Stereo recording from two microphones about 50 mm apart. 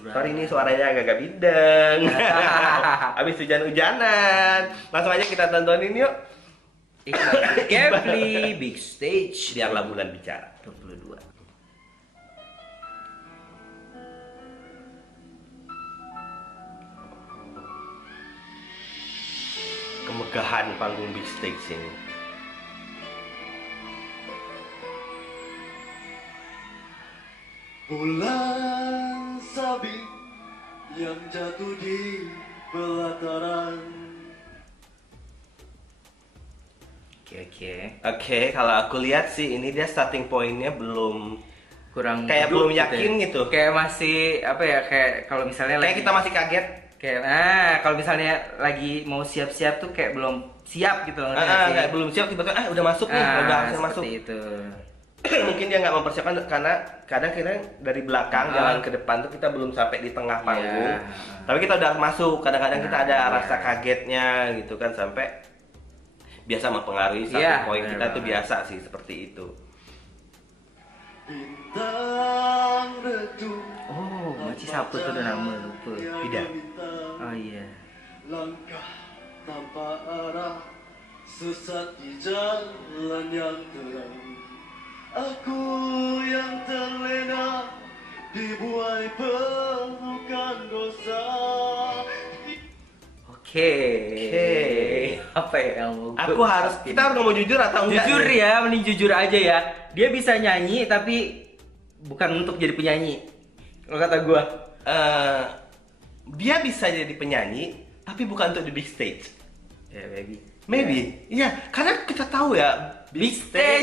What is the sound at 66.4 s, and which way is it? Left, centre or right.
Speech, centre.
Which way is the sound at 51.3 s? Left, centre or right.
Left.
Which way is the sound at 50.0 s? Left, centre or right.
Centre.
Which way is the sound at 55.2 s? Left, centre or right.
Left.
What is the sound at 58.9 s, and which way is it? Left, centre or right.
A man's voice, left.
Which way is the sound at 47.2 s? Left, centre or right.
Centre.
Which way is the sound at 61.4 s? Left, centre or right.
Centre.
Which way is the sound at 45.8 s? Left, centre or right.
Left.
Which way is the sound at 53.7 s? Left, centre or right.
Left.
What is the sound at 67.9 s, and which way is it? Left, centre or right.
Speech, centre.